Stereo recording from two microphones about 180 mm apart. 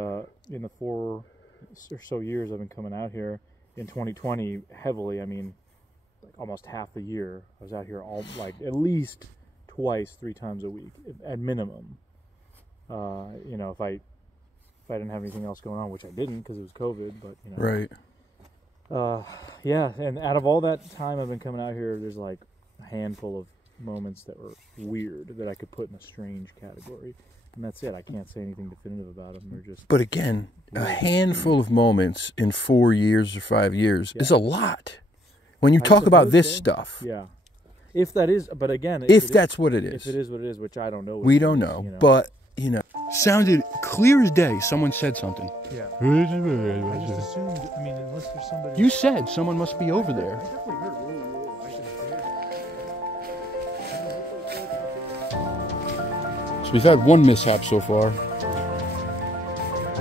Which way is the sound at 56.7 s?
35° left (ahead or behind).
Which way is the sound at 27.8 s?
15° left (ahead or behind).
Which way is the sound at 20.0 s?
20° left (ahead or behind).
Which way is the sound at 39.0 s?
90° left.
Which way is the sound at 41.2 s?
85° left.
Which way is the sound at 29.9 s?
90° left.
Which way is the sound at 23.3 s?
20° left (ahead or behind).